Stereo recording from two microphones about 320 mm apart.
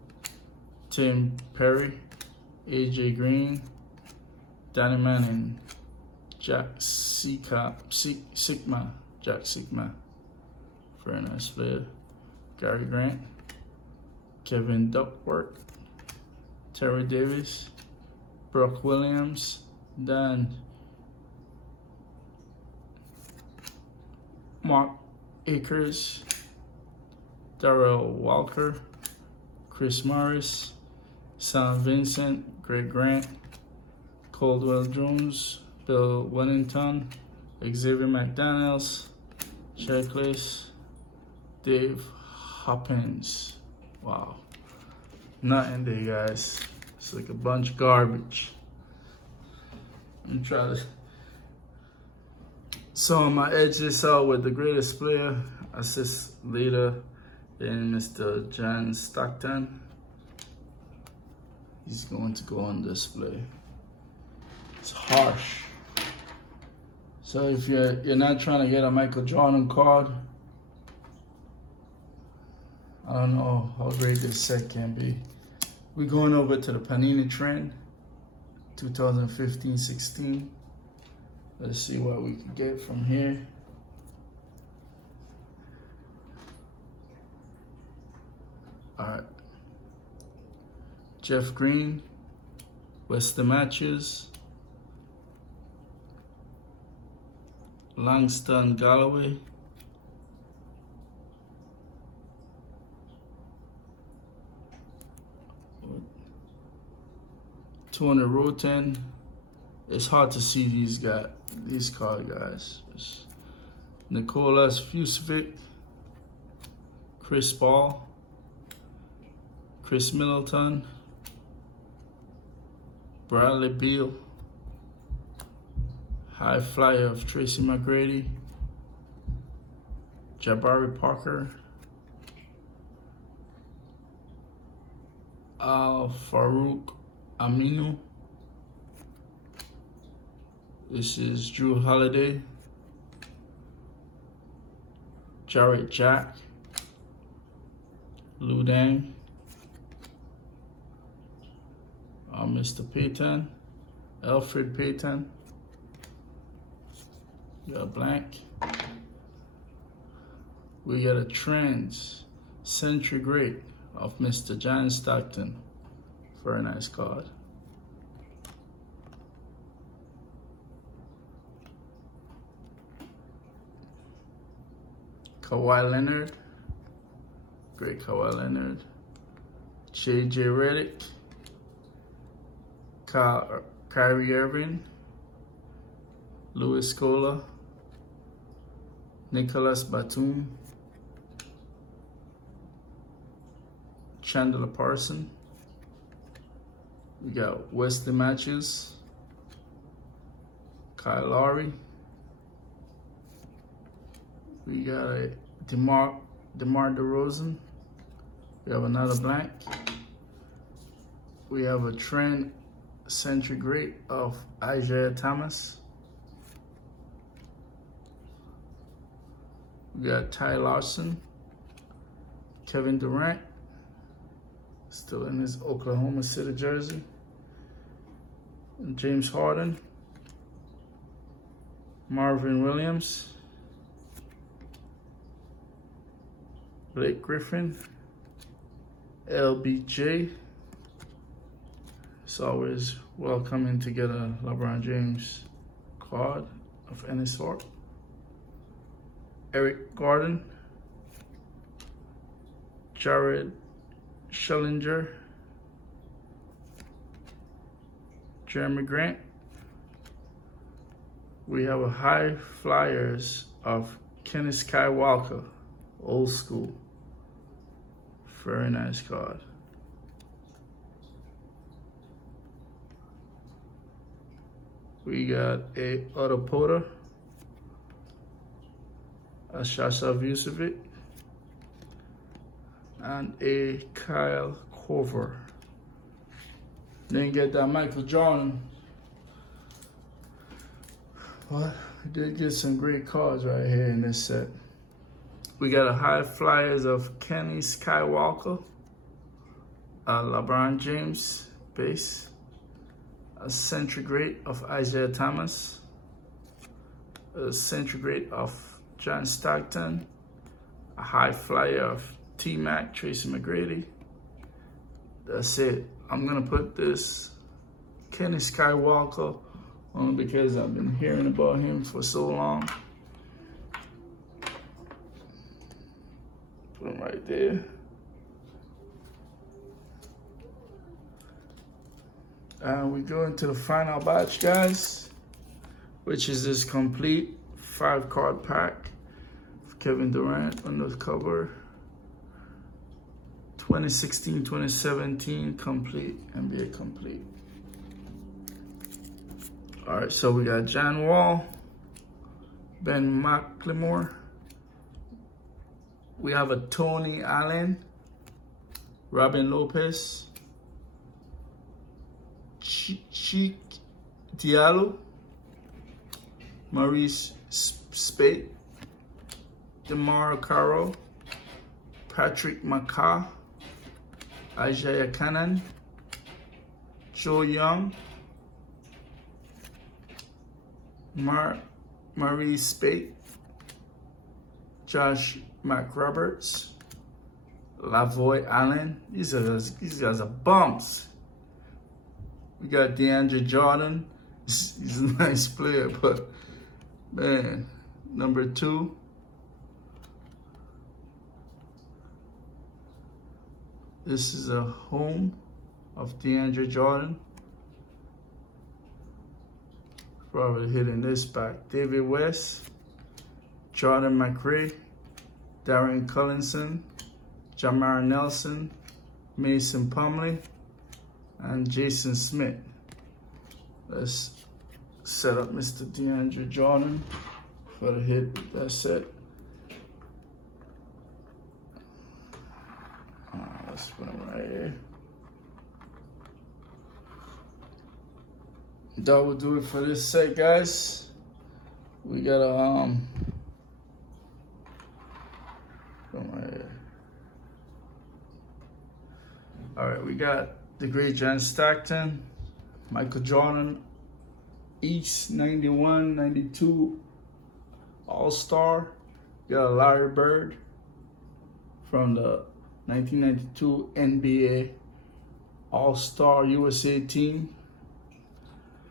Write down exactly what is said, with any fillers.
Tim Perry, A J Green, Danny Manning, Jack Sigma, Jack Sigma, very nice player. Gary Grant, Kevin Duckworth, Terry Davis, Brock Williams, Dan, Mark Akers, Darrell Walker, Chris Morris, Sam Vincent, Greg Grant, Caldwell Jones, Bill Wellington, Xavier McDaniels, Checklist, Dave Hopkins. Wow. Nothing there, guys. It's like a bunch of garbage. I'm gonna try to. So I'm gonna edge this out with the greatest player, assist leader, in Mister John Stockton. He's going to go on display. It's harsh. So if you're you're not trying to get a Michael Jordan card, I don't know how great this set can be. We're going over to the Panini Trend twenty fifteen sixteen. Let's see what we can get from here. All right. Jeff Green, Weston Matthews, Langston Galloway, Tony Roten. It's hard to see these guys, these card guys. It's Nicolas Vucevic, Chris Paul, Chris Middleton, Bradley Beal, High Flyer of Tracy McGrady, Jabari Parker, Al Farouk Aminu. This is Drew Holiday, Jarrett Jack, Lou Dang, uh, Mister Payton, Alfred Payton, we got blank. We got a Trends Century Great of Mister John Stockton. Very nice card. Kawhi Leonard, great Kawhi Leonard. J J Redick, Ky Kyrie Irving, Louis Scola, Nicholas Batum, Chandler Parson. We got Weston Matthews, Kyle Lowry. We got a DeMar, DeMar DeRozan. We have another blank. We have a Trend Century Great of Isaiah Thomas. We got Ty Larson, Kevin Durant, still in his Oklahoma City jersey, and James Harden, Marvin Williams, Blake Griffin, L B J. It's always welcoming to get a LeBron James card of any sort. Eric Gordon, Jared Schellinger, Jeremy Grant. We have a high flyers of Kenny Skywalker, old school. Very nice card. We got a Otto Porter, a Sasha Vucevic, and a Kyle Korver. Didn't get that Michael Jordan, but we did get some great cards right here in this set. We got a high flyers of Kenny Skywalker, a LeBron James base, a century great of Isaiah Thomas, a century great of John Stockton, a high flyer of T-Mac, Tracy McGrady. That's it. I'm gonna put this Kenny Skywalker on because I've been hearing about him for so long. Put him right there. And we go into the final batch, guys, which is this complete five card pack of Kevin Durant on the cover. twenty sixteen twenty seventeen complete, N B A complete. All right, so we got John Wall, Ben McLemore. We have a Tony Allen, Robin Lopez, Cheikh Diallo, Maurice Spate, DeMar Carroll, Patrick McCaw, Isaiah Cannon, Joe Young, Mar Maurice Spate, Josh McRoberts, Lavoy Allen. These are these guys are bumps. We got DeAndre Jordan. He's a nice player, but man, number two. This is a home of DeAndre Jordan. Probably hitting this back. David West, Jordan McRae, Darren Collinson, Jamar Nelson, Mason Plumlee, and Jason Smith. Let's set up Mister DeAndre Jordan for the hit with that set. Right, let's put him right here. That will do it for this set, guys. We got a um. Come right here. All right, we got the great John Stockton, Michael Jordan, East ninety-one ninety-two All-Star. We got Larry Bird from the nineteen ninety-two N B A All-Star U S A team.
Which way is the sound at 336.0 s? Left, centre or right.
Centre.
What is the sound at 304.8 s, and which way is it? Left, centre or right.
Speech, centre.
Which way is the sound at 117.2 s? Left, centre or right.
Centre.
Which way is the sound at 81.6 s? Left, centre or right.
Centre.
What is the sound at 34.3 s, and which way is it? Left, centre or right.
Speech, centre.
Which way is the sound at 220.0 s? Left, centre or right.
Centre.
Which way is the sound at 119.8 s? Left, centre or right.
Centre.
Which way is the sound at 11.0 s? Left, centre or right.
Centre.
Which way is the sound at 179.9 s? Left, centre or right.
Centre.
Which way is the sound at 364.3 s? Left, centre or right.
Centre.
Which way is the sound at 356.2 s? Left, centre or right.
Centre.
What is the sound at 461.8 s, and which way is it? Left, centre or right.
Speech, left.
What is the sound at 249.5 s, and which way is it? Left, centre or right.
Speech, centre.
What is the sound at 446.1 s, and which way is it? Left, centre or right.
A man's voice, centre.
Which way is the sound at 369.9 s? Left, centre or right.
Centre.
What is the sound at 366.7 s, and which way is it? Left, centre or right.
Speech, centre.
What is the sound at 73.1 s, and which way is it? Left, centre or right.
Speech, centre.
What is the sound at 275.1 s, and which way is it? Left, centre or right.
Speech, centre.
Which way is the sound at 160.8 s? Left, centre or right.
Centre.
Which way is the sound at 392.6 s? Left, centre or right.
Centre.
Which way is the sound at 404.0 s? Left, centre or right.
Centre.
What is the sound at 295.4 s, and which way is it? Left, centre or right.
Speech, centre.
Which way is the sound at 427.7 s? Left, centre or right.
Left.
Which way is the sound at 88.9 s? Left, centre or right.
Centre.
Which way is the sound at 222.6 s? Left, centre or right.
Centre.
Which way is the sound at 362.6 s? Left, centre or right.
Centre.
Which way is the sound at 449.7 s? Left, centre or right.
Centre.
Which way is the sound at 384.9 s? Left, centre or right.
Centre.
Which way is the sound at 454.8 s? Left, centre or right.
Centre.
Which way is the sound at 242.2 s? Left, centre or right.
Centre.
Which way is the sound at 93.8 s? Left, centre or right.
Centre.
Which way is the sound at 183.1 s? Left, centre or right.
Centre.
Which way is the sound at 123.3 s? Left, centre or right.
Centre.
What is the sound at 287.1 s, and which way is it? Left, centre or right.
Speech, centre.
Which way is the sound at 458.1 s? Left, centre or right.
Centre.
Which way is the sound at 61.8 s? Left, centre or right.
Centre.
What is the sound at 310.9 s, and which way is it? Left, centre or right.
Speech, centre.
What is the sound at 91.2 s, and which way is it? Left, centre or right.
Speech, centre.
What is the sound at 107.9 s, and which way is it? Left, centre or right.
Speech, centre.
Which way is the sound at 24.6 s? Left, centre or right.
Centre.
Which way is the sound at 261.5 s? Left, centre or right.
Centre.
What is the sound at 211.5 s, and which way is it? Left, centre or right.
Speech, centre.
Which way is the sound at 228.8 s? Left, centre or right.
Centre.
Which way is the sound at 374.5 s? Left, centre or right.
Centre.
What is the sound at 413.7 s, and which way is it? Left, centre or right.
Speech, centre.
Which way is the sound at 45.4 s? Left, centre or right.
Centre.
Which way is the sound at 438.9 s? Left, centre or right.
Centre.